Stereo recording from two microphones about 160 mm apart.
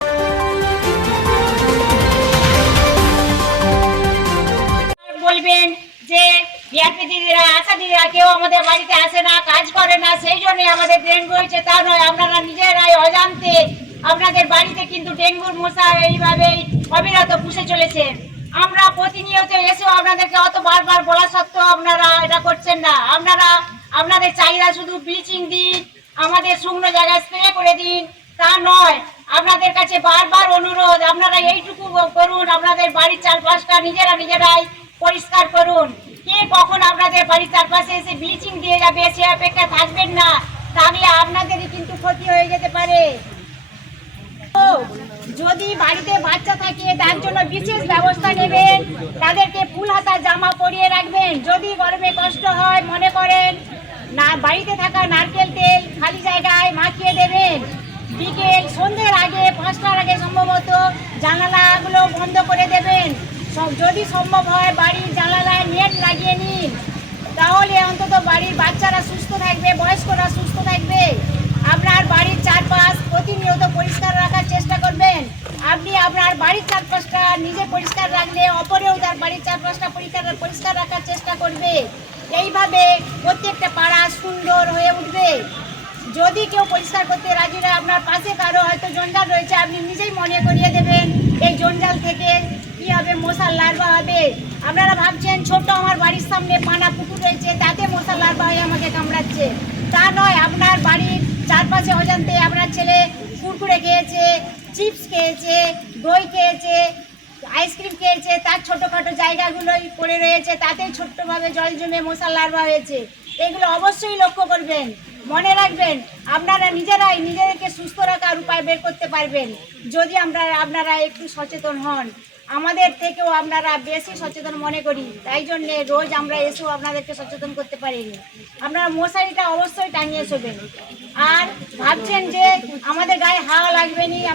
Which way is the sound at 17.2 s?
30° left (ahead or behind).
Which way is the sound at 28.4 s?
30° left (ahead or behind).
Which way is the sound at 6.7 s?
5° left (ahead or behind).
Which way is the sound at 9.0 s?
35° left (ahead or behind).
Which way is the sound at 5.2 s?
5° left (ahead or behind).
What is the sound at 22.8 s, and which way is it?
A woman's voice, 30° left (ahead or behind).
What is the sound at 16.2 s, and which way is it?
Speech, 10° left (ahead or behind).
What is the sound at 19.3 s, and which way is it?
Speech, 35° left (ahead or behind).